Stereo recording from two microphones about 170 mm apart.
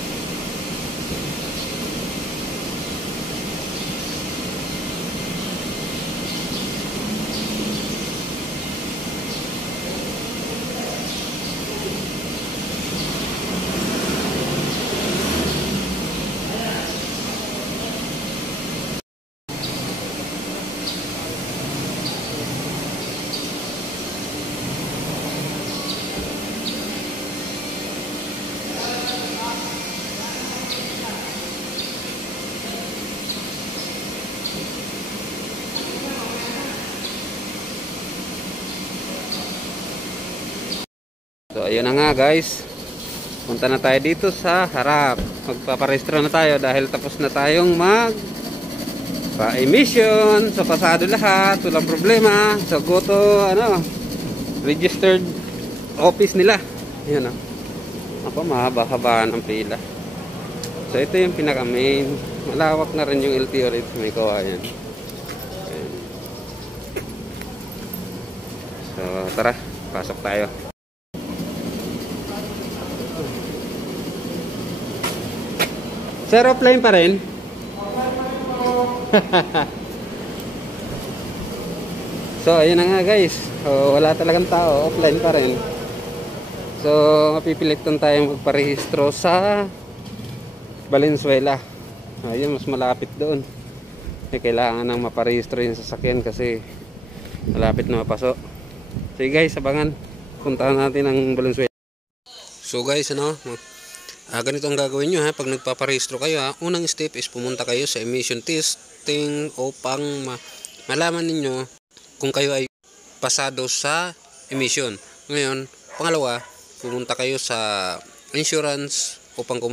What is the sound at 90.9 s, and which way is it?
Speech, 15° left (ahead or behind).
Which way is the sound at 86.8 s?
5° left (ahead or behind).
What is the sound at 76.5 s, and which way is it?
Speech, 15° left (ahead or behind).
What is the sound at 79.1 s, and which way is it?
Speech, 15° left (ahead or behind).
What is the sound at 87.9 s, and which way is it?
Speech, 10° left (ahead or behind).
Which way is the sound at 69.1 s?
Centre (ahead or behind).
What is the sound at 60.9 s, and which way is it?
Speech, 5° left (ahead or behind).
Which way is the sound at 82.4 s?
10° left (ahead or behind).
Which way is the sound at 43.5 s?
5° left (ahead or behind).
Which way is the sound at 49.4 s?
5° left (ahead or behind).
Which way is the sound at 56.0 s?
10° right (ahead or behind).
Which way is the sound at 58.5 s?
15° left (ahead or behind).